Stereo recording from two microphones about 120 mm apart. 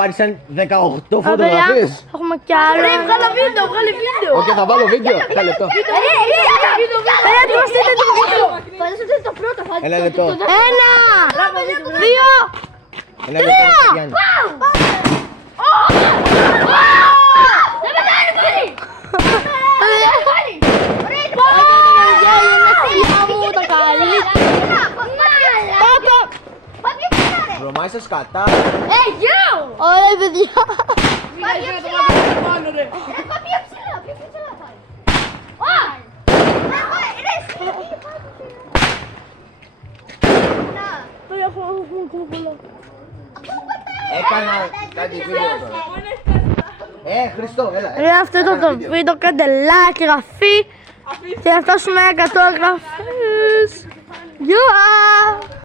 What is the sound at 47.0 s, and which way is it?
A man's voice, 45° left (ahead or behind).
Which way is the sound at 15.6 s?
20° left (ahead or behind).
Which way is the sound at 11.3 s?
30° left (ahead or behind).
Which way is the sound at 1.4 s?
Centre (ahead or behind).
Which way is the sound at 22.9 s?
40° right (ahead or behind).